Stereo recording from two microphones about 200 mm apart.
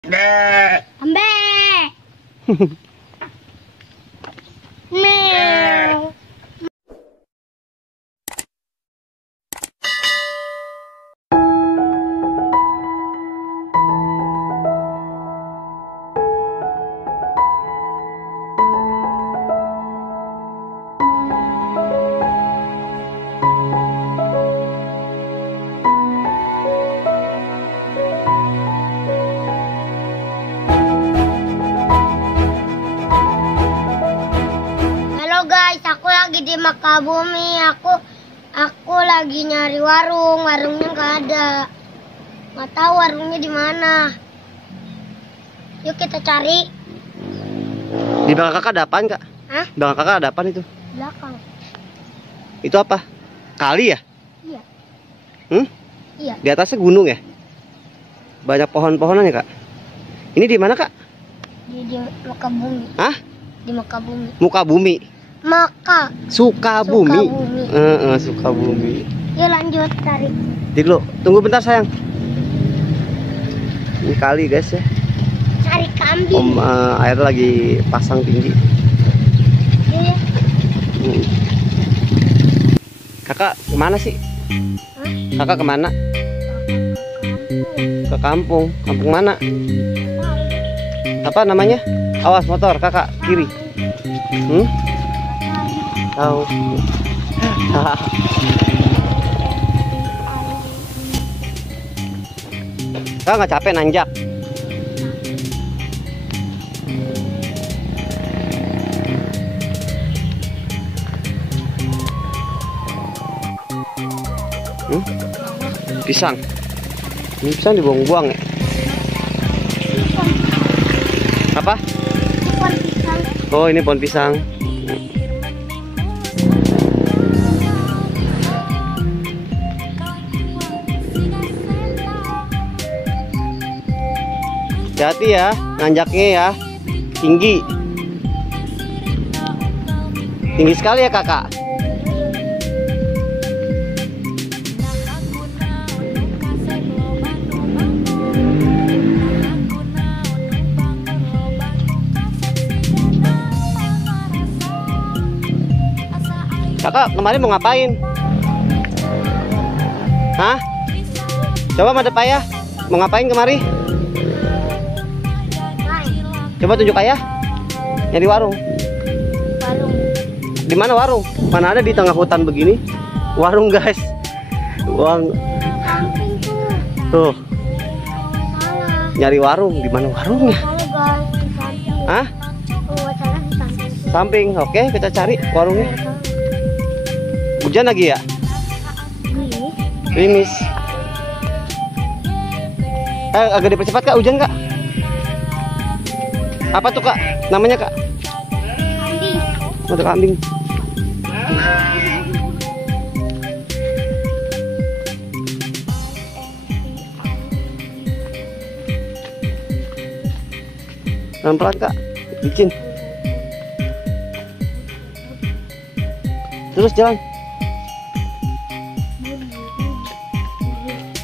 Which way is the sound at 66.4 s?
Centre (ahead or behind).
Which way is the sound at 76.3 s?
Centre (ahead or behind).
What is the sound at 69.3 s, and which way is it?
Speech, 25° left (ahead or behind).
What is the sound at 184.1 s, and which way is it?
Speech, 10° left (ahead or behind).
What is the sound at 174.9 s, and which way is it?
Speech, 10° right (ahead or behind).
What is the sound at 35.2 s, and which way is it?
Music, 15° left (ahead or behind).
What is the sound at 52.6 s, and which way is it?
Speech, 5° right (ahead or behind).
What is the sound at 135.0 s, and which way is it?
Speech, centre (ahead or behind).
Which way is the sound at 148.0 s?
Centre (ahead or behind).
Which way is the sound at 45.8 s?
20° left (ahead or behind).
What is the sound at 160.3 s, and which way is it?
Music, centre (ahead or behind).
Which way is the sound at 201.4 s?
20° right (ahead or behind).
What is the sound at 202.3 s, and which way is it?
Music, centre (ahead or behind).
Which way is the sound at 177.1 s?
5° right (ahead or behind).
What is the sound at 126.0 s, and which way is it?
Music, centre (ahead or behind).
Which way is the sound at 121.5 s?
5° left (ahead or behind).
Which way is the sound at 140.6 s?
5° left (ahead or behind).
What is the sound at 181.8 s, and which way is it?
Music, centre (ahead or behind).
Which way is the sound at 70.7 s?
5° right (ahead or behind).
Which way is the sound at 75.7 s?
40° left (ahead or behind).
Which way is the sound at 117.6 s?
15° left (ahead or behind).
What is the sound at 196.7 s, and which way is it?
Speech, centre (ahead or behind).